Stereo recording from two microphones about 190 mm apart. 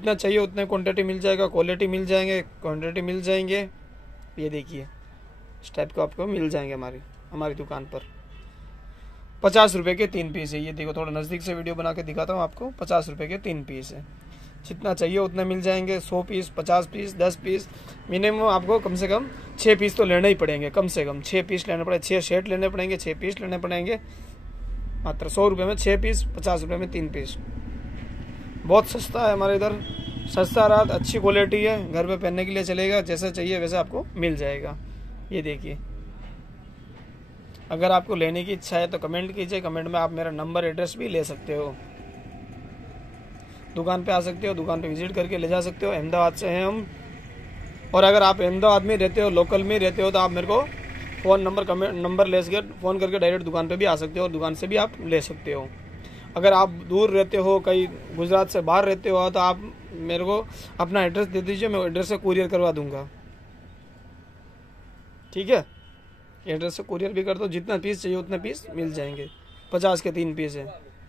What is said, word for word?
जितना चाहिए उतने क्वांटिटी मिल जाएगा, क्वालिटी मिल जाएंगे, क्वांटिटी मिल जाएंगे। ये देखिए इस टाइप को आपको मिल जाएंगे हमारी हमारी दुकान पर। पचास रुपए के तीन पीस है। ये देखो थोड़ा नज़दीक से वीडियो बना के दिखाता हूँ आपको। पचास रुपए के तीन पीस है, जितना चाहिए उतने मिल जाएंगे। सौ पीस, पचास पीस, दस पीस, मिनिमम आपको कम से कम छः पीस तो लेने ही पड़ेंगे। कम से कम छः पीस लेने पड़ेंगे, छः शर्ट लेने पड़ेंगे, छः पीस लेने पड़ेंगे। मात्र सौ रुपये में छः पीस, पचास रुपये में तीन पीस। बहुत सस्ता है हमारे इधर, सस्ता रात, अच्छी क्वालिटी है, घर पे पहनने के लिए चलेगा। जैसा चाहिए वैसा आपको मिल जाएगा। ये देखिए, अगर आपको लेने की इच्छा है तो कमेंट कीजिए। कमेंट में आप मेरा नंबर, एड्रेस भी ले सकते हो। दुकान पे आ सकते हो, दुकान पे विजिट करके ले जा सकते हो। अहमदाबाद से हैं हम। और अगर आप अहमदाबाद में रहते हो, लोकल में रहते हो, तो आप मेरे को फ़ोन नंबर कमेंट नंबर ले सके फ़ोन करके डायरेक्ट दुकान पे भी आ सकते हो और दुकान से भी आप ले सकते हो। अगर आप दूर रहते हो, कहीं गुजरात से बाहर रहते हो, तो आप मेरे को अपना एड्रेस दे दीजिए, मैं एड्रेस से कुरियर करवा दूंगा। ठीक है, एड्रेस से कुरियर भी कर दो। जितना पीस चाहिए उतना पीस मिल जाएंगे। पचास के तीन पीस है।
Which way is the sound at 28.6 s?
Centre (ahead or behind).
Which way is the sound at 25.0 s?
10° left (ahead or behind).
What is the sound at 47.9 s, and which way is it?
A man's voice, centre (ahead or behind).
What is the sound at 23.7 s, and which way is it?
Speech, centre (ahead or behind).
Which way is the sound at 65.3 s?
5° right (ahead or behind).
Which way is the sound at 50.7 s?
50° right (ahead or behind).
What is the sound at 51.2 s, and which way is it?
A man's voice, centre (ahead or behind).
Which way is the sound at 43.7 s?
5° left (ahead or behind).